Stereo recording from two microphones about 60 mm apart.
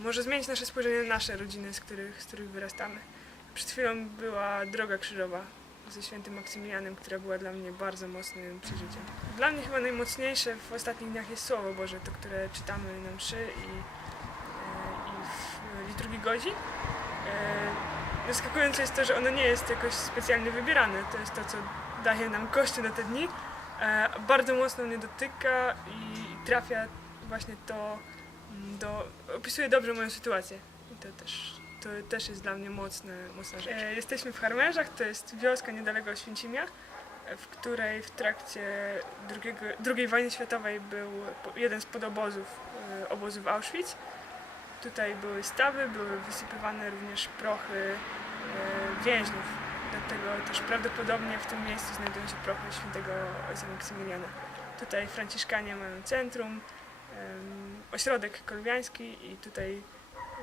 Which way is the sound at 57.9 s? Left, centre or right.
Centre.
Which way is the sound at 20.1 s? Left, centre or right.
Centre.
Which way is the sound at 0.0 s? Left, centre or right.
Centre.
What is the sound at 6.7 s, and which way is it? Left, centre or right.
Speech, centre.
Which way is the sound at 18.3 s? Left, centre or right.
Centre.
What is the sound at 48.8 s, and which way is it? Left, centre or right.
Speech, centre.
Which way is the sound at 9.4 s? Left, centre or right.
Centre.